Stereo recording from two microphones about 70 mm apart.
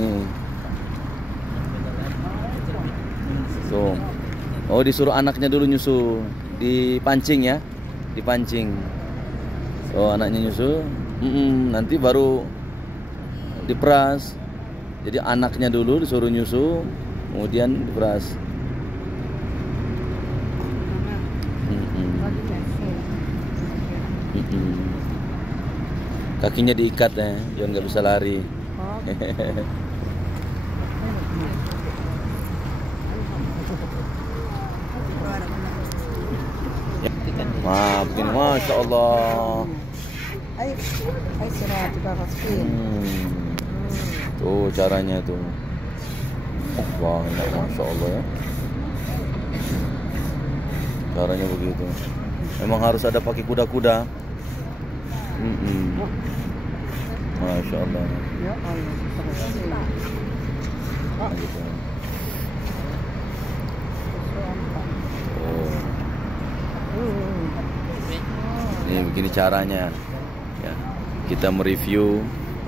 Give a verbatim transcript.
Hmm. So, oh disuruh anaknya dulu nyusu, dipancing ya, dipancing. So anaknya nyusu, mm-mm, nanti baru diperas. Jadi anaknya dulu disuruh nyusu, kemudian diperas. Mm-mm. Mm-mm. Kakinya diikat ya, biar nggak bisa lari. Wah, begini, masya Allah. Hmm. Tuh caranya tuh. Wah, masya Allah ya. Caranya begitu. Memang harus ada pakai kuda-kuda. Hmm. Masya Allah. Nah, gitu. Oh. Ini begini caranya ya. Kita mereview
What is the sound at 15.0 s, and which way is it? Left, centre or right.
Speech, left.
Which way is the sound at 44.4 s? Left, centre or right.
Left.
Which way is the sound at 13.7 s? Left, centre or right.
Left.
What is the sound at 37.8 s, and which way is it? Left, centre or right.
Speech, left.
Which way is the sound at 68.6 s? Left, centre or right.
Right.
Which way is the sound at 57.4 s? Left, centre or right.
Left.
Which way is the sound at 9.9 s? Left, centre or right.
Left.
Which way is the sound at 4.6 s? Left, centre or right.
Left.